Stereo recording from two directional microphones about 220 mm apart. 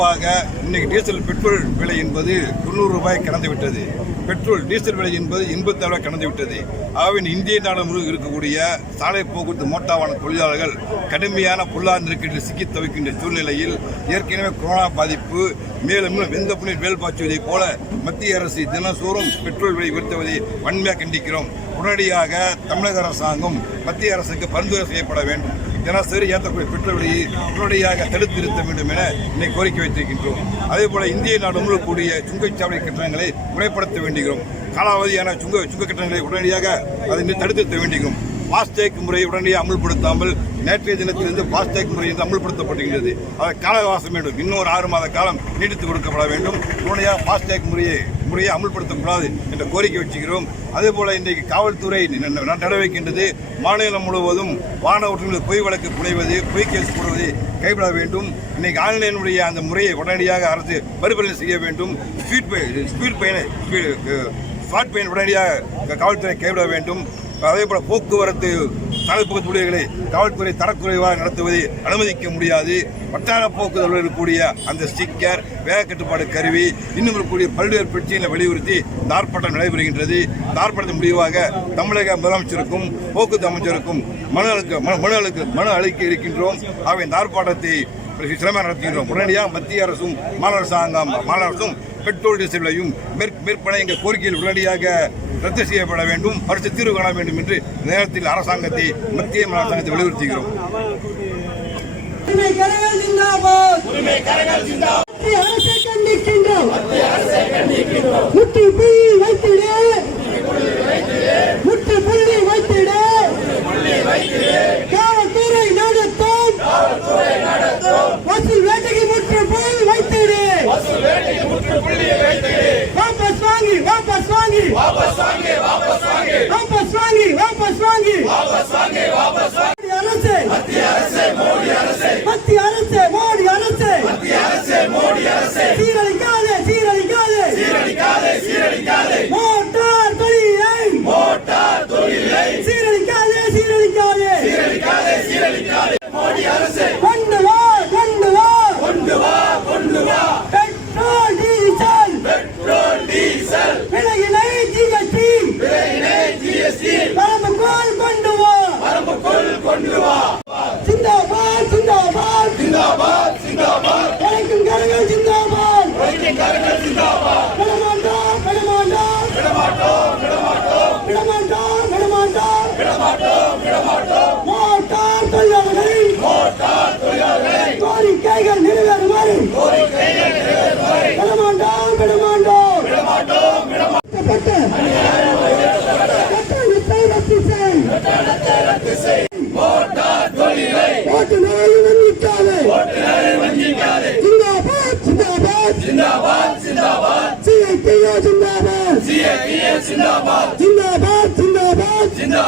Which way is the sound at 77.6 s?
5° right (ahead or behind).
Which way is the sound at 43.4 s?
5° right (ahead or behind).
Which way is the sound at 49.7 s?
Centre (ahead or behind).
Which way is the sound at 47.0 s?
10° right (ahead or behind).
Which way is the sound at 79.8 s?
40° left (ahead or behind).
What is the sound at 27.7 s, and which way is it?
A man's voice, 5° right (ahead or behind).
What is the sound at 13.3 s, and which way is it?
Speech, 5° right (ahead or behind).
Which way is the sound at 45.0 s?
5° right (ahead or behind).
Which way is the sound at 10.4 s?
5° right (ahead or behind).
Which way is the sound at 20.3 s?
Centre (ahead or behind).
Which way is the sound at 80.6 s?
5° right (ahead or behind).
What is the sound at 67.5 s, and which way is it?
Speech, centre (ahead or behind).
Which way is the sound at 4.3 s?
Centre (ahead or behind).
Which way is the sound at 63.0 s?
5° right (ahead or behind).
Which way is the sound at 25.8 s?
5° right (ahead or behind).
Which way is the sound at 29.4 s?
5° right (ahead or behind).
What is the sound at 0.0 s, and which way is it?
Speech, 5° right (ahead or behind).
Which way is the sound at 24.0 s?
5° right (ahead or behind).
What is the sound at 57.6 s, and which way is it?
Speech, 5° right (ahead or behind).